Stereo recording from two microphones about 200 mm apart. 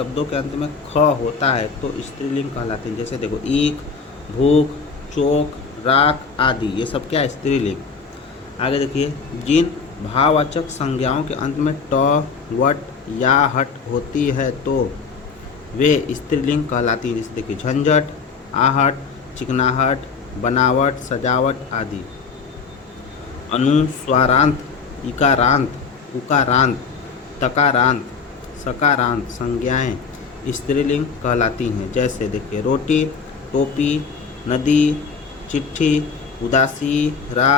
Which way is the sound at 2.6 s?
30° left (ahead or behind).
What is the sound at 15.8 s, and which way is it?
Speech, 40° left (ahead or behind).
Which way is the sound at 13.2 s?
35° left (ahead or behind).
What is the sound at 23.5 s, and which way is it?
Speech, 35° left (ahead or behind).